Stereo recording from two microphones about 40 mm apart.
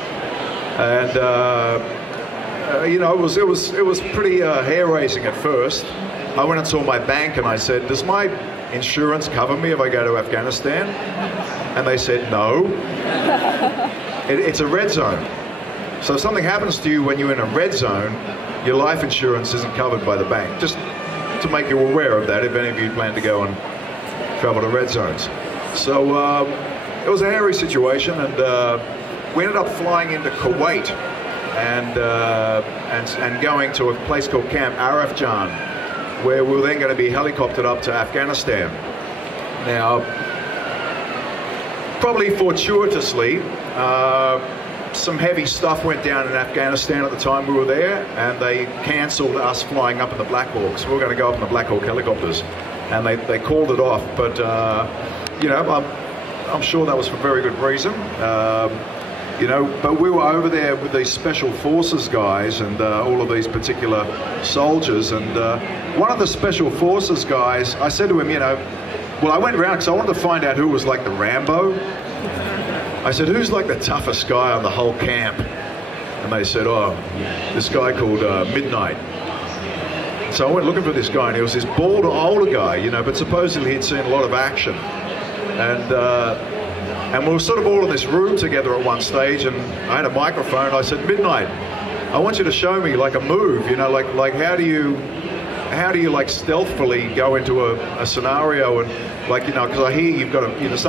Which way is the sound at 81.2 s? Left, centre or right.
Right.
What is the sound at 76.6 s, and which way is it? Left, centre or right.
A man's voice, right.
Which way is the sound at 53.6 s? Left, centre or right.
Right.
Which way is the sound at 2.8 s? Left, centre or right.
Right.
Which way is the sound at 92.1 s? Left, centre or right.
Right.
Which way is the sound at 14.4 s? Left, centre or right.
Right.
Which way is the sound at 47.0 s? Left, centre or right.
Right.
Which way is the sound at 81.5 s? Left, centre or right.
Right.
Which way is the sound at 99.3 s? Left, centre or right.
Right.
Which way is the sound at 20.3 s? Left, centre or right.
Right.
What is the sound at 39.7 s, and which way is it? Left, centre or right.
A man's voice, right.